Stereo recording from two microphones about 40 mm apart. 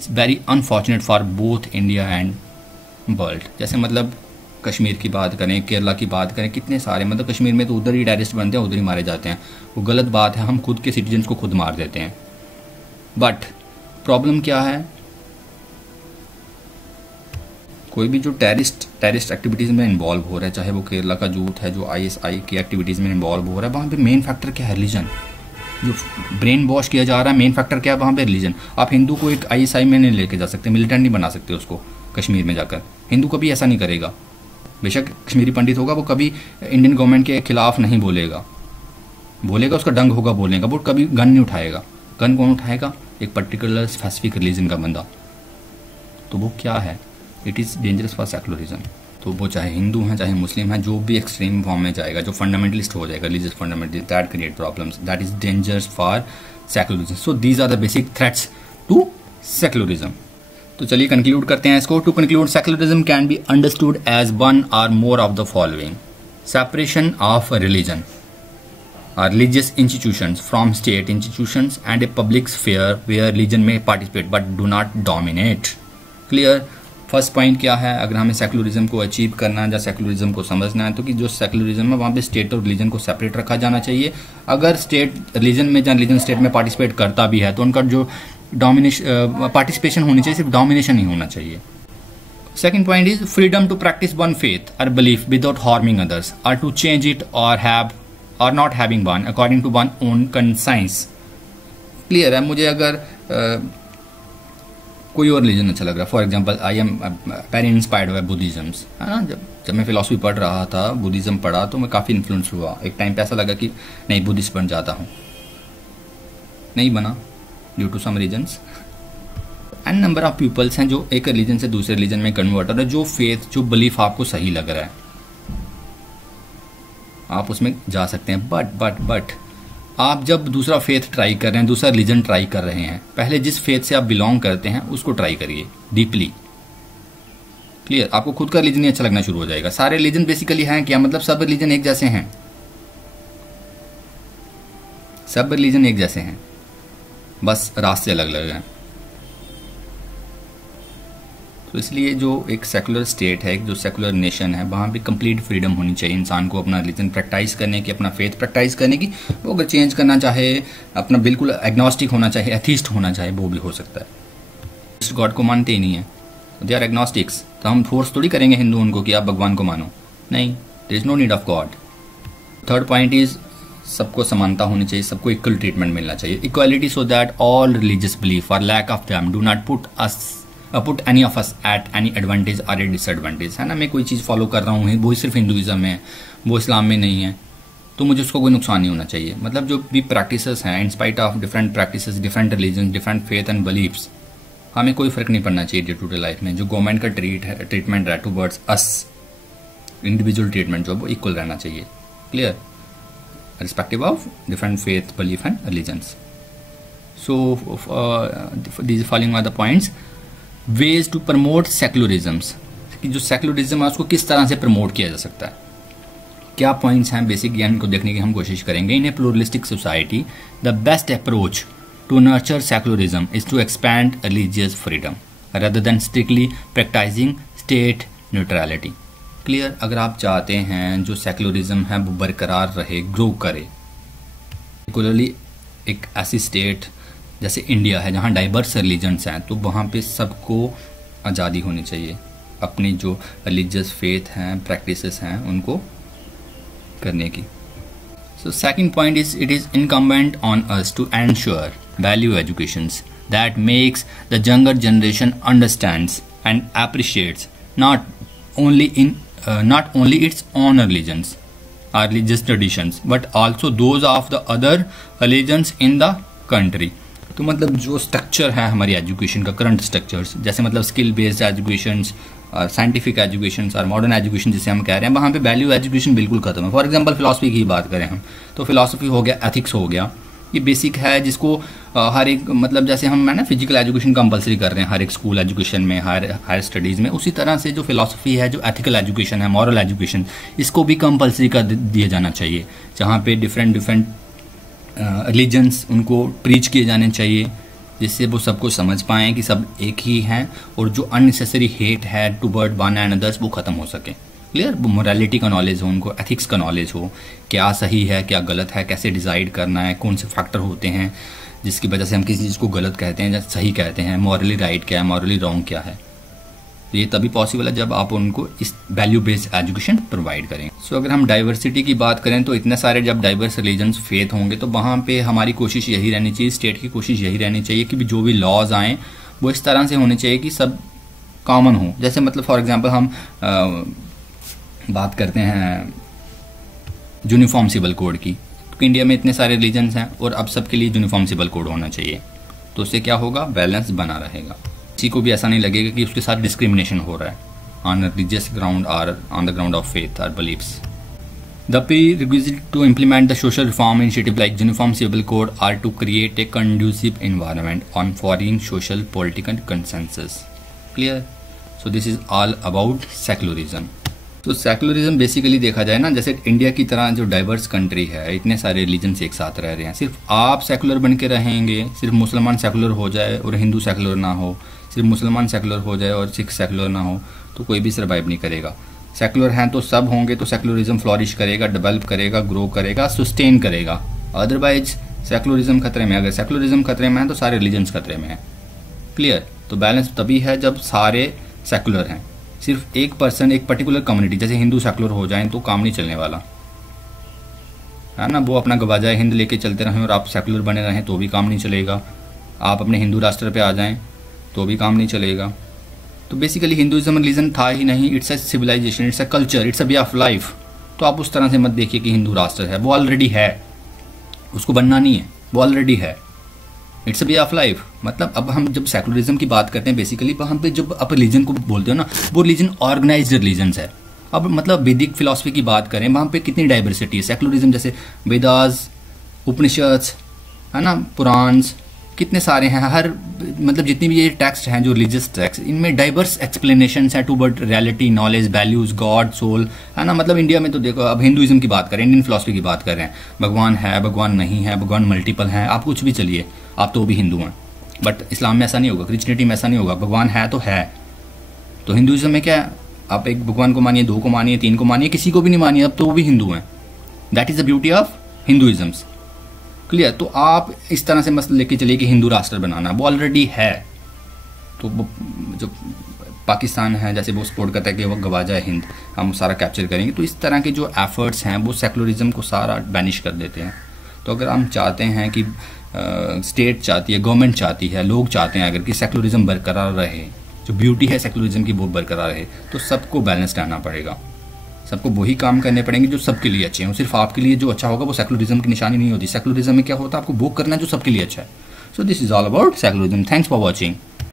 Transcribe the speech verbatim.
It's very unfortunate for both India and world. जैसे मतलब कश्मीर की बात करें, केरला की बात करें, कितने सारे मतलब कश्मीर में तो उधर ही टेररिस्ट बनते हैं, उधर ही मारे जाते हैं। वो गलत बात है, हम खुद के सिटीजन्स को खुद मार देते हैं। बट प्रॉब्लम क्या है, कोई भी जो टेररिस्ट टेररिस्ट एक्टिविटीज़ में इन्वॉल्व हो रहा है, चाहे वो केरला का यूथ है जो आईएसआई की एक्टिविटीज़ में इन्वॉल्व हो रहा है, वहाँ पे मेन फैक्टर क्या है, रिलीजन। जो ब्रेन वॉश किया जा रहा है, मेन फैक्टर क्या है वहाँ पे, रिलीजन। आप हिंदू को एक आईएसआई में नहीं लेके जा सकते, मिलिटेंट नहीं बना सकते उसको कश्मीर में जाकर। हिंदू कभी ऐसा नहीं करेगा, बेशक कश्मीरी पंडित होगा, वो कभी इंडियन गवर्नमेंट के खिलाफ नहीं बोलेगा, बोलेगा उसका डंग होगा बोलेगा, वो कभी गन नहीं उठाएगा। गन कौन उठाएगा, एक पर्टिकुलर स्पेसिफिक रिलीजन का बंदा। तो वो क्या है, it is dangerous for secularism. तो वो चाहे हिंदू हैं चाहे मुस्लिम हैं, जो भी एक्सट्रीम फॉर्म में जाएगा, जो फंडामेंटलिस्ट हो जाएगा, religious fundamentalist, that create problems, that is dangerous for secularism. So these are the basic threats to secularism. तो चलिए कंक्लूड करते हैं इसको। To conclude, secularism can be understood as one और more of the following: separation of religion or religious institutions from state institutions and a public sphere where religion may participate but do not dominate. Clear? First point क्या है, अगर हमें secularism को achieve करना है या secularism को समझना है, तो कि जो सेकुलरिज्म है वहाँ पे स्टेट और रिलीजन को सेपरेट रखा जाना चाहिए। अगर स्टेट रिलीजन में या रिलीजन स्टेट में पार्टिसिपेट करता भी है तो उनका जो डोमिनेशन पार्टिसिपेशन होनी चाहिए, सिर्फ डोमिनेशन नहीं होना चाहिए। Second point is freedom to practice one faith or belief without harming others, or to change it or have or not having one according to one own conscience. Clear है, मुझे अगर uh, कोई और religion अच्छा लग रहा है, for example I am very inspired by Buddhism, है ना। जब जब मैं फिलॉसफी पढ़ रहा था, बुद्धिज्म पढ़ा, तो मैं काफ़ी इन्फ्लुएंस हुआ। एक टाइम पे ऐसा लगा कि नहीं बुद्धिस्ट बन जाता हूँ, नहीं बना due to some regions. And number of peoples हैं जो एक रिलीजन से दूसरे रिलीजन में कन्वर्ट हो रहे हैं, जो फेथ जो बिलीफ आपको सही लग रहा है आप उसमें जा सकते हैं। बट बट बट आप जब दूसरा फेथ ट्राई कर रहे हैं, दूसरा रिलीजन ट्राई कर रहे हैं, पहले जिस फेथ से आप बिलोंग करते हैं उसको ट्राई करिए डीपली। क्लियर? आपको खुद का रिलीजन नहीं अच्छा लगना शुरू हो जाएगा। सारे रिलीजन बेसिकली हैं क्या, मतलब सब रिलीजन एक जैसे हैं, सब रिलीजन एक जैसे हैं, बस रास्ते अलग अलग हैं। तो इसलिए जो एक सेकुलर स्टेट है, एक जो सेकुलर नेशन है, वहाँ पे कंप्लीट फ्रीडम होनी चाहिए इंसान को अपना रिलीजन प्रैक्टिस करने की, अपना फेथ प्रैक्टिस करने की। वो अगर चेंज करना चाहे, अपना बिल्कुल एग्नोस्टिक होना चाहे, एथीस्ट होना चाहे, वो भी हो सकता है। गॉड को मानते ही नहीं है, दे आर एग्नोस्टिक्स। तो हम फोर्स थोड़ी करेंगे हिंदू उनको कि आप भगवान को मानो, नहीं, there is no need of God. Third point is सबको समानता होनी चाहिए, सबको इक्वल ट्रीटमेंट मिलना चाहिए, equality, so that all religious belief और lack of them do not put us put any of us at any advantage और ए disadvantage. है ना, मैं कोई चीज़ फॉलो कर रहा हूँ, वो सिर्फ हिंदुइज्म में है, वो इस्लाम में नहीं है, तो मुझे उसको कोई नुकसान नहीं होना चाहिए। मतलब जो भी प्रैक्टिसेस हैं, in spite of different practices, different religion, different faith and beliefs, हमें कोई फर्क नहीं पड़ना चाहिए डे टू डे लाइफ में। जो गवर्नमेंट का ट्रीट है, ट्रीटमेंट है टूवर्ड्स अस, इंडिविजुअल ट्रीटमेंट जो है वो इक्वल रहना चाहिए। Clear? Respective of different faith, belief and religions. So these following are the points ways to promote सेकुलरिज्म्स, कि जो सेकुलरिज्म है उसको किस तरह से प्रमोट किया जा सकता है, क्या पॉइंट्स हैं बेसिक ज्ञान को देखने की हम कोशिश करेंगे। इन ए pluralistic society the best approach to nurture secularism is to expand religious freedom rather than strictly practicing state neutrality. Clear? अगर आप चाहते हैं जो सेकुलरिज्म है वो बरकरार रहे, ग्रो करे, पर्टिकुलरली एक ऐसी स्टेट जैसे इंडिया है जहाँ डाइवर्स रिलीजन्स हैं, तो वहाँ पे सबको आज़ादी होनी चाहिए, अपनी जो रिलीजियस फेथ हैं, प्रैक्टिसेस हैं, उनको करने की। So second point is, it is incumbent on us to ensure value educations that makes the younger generation understands and appreciates not only in uh, not only its own religions or religious traditions but also those of the other religions in the country. तो मतलब जो structure है हमारी education का, current structures, जैसे मतलब skill based educations और scientific educations और मॉडर्न एजुकेशन जिसे हम कह रहे हैं, वहाँ पे वैल्यू एजुकेशन बिल्कुल खत्म है. फॉर एग्जांपल फिलॉसफी की बात करें हम, तो फिलॉसफी हो गया, एथिक्स हो गया, ये बेसिक है जिसको हर एक मतलब जैसे हम है ना फिजिकल एजुकेशन कंपलसरी कर रहे हैं हर एक स्कूल एजुकेशन में, हायर हायर स्टडीज़ में, उसी तरह से जो फिलॉसफी है, जो एथिकल एजुकेशन है, मॉरल एजुकेशन, इसको भी कंपलसरी कर दिया जाना चाहिए, जहाँ पे डिफरेंट डिफरेंट रिलीजन्स उनको प्रीच किए जाने चाहिए, जिससे वो सबको समझ पाएँ कि सब एक ही हैं और जो अननेसेसरी हेट है टुवर्ड वन एंड अदर्स वो ख़त्म हो सके. क्लियर, मोरालिटी का नॉलेज हो उनको, एथिक्स का नॉलेज हो, क्या सही है क्या गलत है, कैसे डिसाइड करना है, कौन से फैक्टर होते हैं जिसकी वजह से हम किसी चीज़ को गलत कहते हैं या सही कहते हैं, मॉरली राइट क्या है, मॉरली रॉन्ग क्या है. तो ये तभी पॉसिबल है जब आप उनको इस वैल्यू बेस्ड एजुकेशन प्रोवाइड करें. सो so, अगर हम डाइवर्सिटी की बात करें तो इतने सारे जब डाइवर्स रिलीजन्स फेथ होंगे तो वहाँ पे हमारी कोशिश यही रहनी चाहिए, स्टेट की कोशिश यही रहनी चाहिए कि जो भी लॉज आएँ वो इस तरह से होने चाहिए कि सब कॉमन हो. जैसे मतलब फॉर एग्जाम्पल हम आ, बात करते हैं यूनिफॉर्म सिविल कोड की, तो इंडिया में इतने सारे रिलीजन्स हैं और अब सबके लिए यूनिफॉर्म सिविल कोड होना चाहिए, तो उससे क्या होगा, बैलेंस बना रहेगा. किसी को भी ऐसा नहीं लगेगा कि उसके साथ डिस्क्रिमिनेशन हो रहा है ऑन रिलीजियस ग्राउंड और on the ground of faith और beliefs. The prerequisite to implement the social reform initiative like Uniform Civil Code are to create a conducive environment on fostering social political consensus. Clear? So this is all about secularism. तो secularism basically देखा जाए ना, जैसे India की तरह जो diverse country है, इतने सारे रिलीजन्स एक साथ रह रहे हैं, सिर्फ आप सेकुलर बन के रहेंगे, सिर्फ मुसलमान सेकुलर हो जाए और हिंदू सेकुलर ना हो, सिर्फ मुसलमान सेकुलर हो जाए और सिख सेकुलर ना हो, तो कोई भी सर्वाइव नहीं करेगा. सेकुलर हैं तो सब होंगे, तो सेकुलरिज्म फ्लॉरिश करेगा, डेवलप करेगा, ग्रो करेगा, सस्टेन करेगा. अदरवाइज सेकुलरिज्म खतरे में, अगर सेकुलरिज्म खतरे में है तो सारे रिलीजन्स खतरे में है. क्लियर? तो बैलेंस तभी है जब सारे सेकुलर हैं. सिर्फ एक पर्सन, एक पर्टिकुलर कम्युनिटी, जैसे हिंदू सेकुलर हो जाएं तो काम नहीं चलने वाला है ना. वो अपना गवाजाए हिंद लेके चलते रहें और आप सेकुलर बने रहें तो भी काम नहीं चलेगा. आप अपने हिंदू राष्ट्र पे आ जाएं तो भी काम नहीं चलेगा. तो बेसिकली हिंदुइज्म रिलीजन था ही नहीं, it's a civilisation, it's a culture, it's a way of life. तो आप उस तरह से मत देखिए कि हिंदू राष्ट्र है, वो ऑलरेडी है, उसको बनना नहीं है, वो ऑलरेडी है. It's a way of life. मतलब अब हम जब सेकुलरिज्म की बात करते हैं बेसिकली वहाँ पे जब आप रिलीजन को बोलते हो ना, वो रिलीजन ऑर्गेनाइज्ड रिलीजन्स है. अब मतलब वैदिक फिलॉसफी की बात करें, वहाँ पे कितनी डाइवर्सिटी है. सेकुलरिज्म जैसे वेदास, उपनिषद्स है ना, पुराण्स, कितने सारे हैं. हर मतलब जितनी भी ये टेक्स्ट हैं जो रिलीजियस टेक्स्ट, इनमें डाइवर्स एक्सप्लेनेशंस हैं toward reality, knowledge, values, God, soul है ना. मतलब इंडिया में तो देखो, अब हिंदुइज्म की बात करें, इंडियन फिलॉसफी की बात कर रहे हैं, भगवान है, भगवान नहीं है, भगवान मल्टीपल हैं, आप कुछ भी चलिए, आप तो भी हिंदू हैं. बट इस्लाम में ऐसा नहीं होगा, क्रिश्चियनिटी में ऐसा नहीं होगा, भगवान है तो है. तो हिंदुइज्म में क्या है, आप एक भगवान को मानिए, दो को मानिए, तीन को मानिए, किसी को भी नहीं मानिए, अब तो वो भी हिंदू हैं. That is the beauty of हिंदुइज्म्स. Clear? तो आप इस तरह से मत लेके चलिए कि हिंदू राष्ट्र बनाना, वो ऑलरेडी है. तो वो जो पाकिस्तान है जैसे वो सपोर्ट करता है कि वो गवाजा हिंद, हम सारा कैप्चर करेंगे, तो इस तरह के जो एफर्ट्स हैं वो सेकुलरिज्म को सारा बैनिश कर देते हैं. तो अगर हम चाहते हैं कि स्टेट uh, चाहती है, गवर्नमेंट चाहती है, लोग चाहते हैं अगर कि सेकुलरिज्म बरकरार रहे, जो ब्यूटी है सेकुलरिज्म की वो बरकरार रहे, तो सबको बैलेंस रहना पड़ेगा. सबको वही काम करने पड़ेंगे जो सबके लिए अच्छे हों. सिर्फ आपके लिए जो अच्छा होगा वो सेकुलरिज्म की निशानी नहीं होती. सेकुलरिज्म में क्या होता है, आपको वो करना है जो सबके लिए अच्छा है. So this is all about secularism. Thanks for watching.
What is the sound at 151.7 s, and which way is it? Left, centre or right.
Speech, centre.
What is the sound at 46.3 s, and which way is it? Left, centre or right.
Speech, centre.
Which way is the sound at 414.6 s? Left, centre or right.
Centre.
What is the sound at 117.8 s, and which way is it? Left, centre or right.
Speech, centre.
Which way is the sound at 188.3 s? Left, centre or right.
Centre.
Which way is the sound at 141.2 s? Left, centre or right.
Centre.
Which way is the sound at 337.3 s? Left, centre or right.
Centre.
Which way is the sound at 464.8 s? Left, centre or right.
Centre.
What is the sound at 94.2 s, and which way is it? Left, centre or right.
Speech, centre.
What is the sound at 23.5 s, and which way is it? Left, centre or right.
Speech, centre.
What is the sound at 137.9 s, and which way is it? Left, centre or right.
Speech, centre.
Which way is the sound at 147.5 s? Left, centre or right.
Centre.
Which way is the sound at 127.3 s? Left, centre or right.
Centre.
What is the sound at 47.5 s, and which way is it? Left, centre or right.
Speech, centre.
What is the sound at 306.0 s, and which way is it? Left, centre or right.
Speech, centre.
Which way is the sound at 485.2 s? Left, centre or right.
Centre.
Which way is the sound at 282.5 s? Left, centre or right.
Centre.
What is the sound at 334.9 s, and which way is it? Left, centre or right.
Speech, centre.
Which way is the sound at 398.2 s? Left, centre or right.
Centre.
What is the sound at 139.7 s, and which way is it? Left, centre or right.
Speech, centre.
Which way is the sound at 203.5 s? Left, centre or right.
Centre.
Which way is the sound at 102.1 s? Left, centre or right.
Centre.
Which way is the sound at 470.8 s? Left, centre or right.
Centre.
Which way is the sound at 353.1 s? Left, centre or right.
Centre.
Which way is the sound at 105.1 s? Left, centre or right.
Centre.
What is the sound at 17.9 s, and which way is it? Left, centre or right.
Speech, centre.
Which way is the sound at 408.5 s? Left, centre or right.
Centre.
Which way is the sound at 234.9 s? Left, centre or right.
Centre.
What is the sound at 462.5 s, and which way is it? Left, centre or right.
Speech, centre.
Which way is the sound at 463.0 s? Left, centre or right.
Centre.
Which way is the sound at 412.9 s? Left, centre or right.
Centre.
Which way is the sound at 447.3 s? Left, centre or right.
Centre.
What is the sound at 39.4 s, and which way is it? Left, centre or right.
Speech, centre.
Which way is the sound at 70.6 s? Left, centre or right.
Centre.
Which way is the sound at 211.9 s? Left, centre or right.
Centre.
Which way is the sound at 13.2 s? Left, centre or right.
Centre.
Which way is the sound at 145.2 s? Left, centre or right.
Centre.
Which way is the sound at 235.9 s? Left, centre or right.
Centre.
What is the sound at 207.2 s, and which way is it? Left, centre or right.
A man's voice, centre.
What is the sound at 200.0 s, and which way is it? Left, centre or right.
Speech, centre.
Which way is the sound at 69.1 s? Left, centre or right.
Centre.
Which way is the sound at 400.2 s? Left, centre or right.
Centre.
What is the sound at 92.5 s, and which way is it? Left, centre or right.
Speech, centre.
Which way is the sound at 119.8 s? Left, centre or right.
Centre.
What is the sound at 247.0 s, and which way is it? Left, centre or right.
Speech, centre.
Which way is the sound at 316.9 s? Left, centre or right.
Centre.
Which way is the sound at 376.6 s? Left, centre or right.
Centre.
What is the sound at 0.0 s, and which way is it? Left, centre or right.
Speech, centre.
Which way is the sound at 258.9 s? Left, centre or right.
Centre.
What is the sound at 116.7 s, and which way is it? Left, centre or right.
Speech, centre.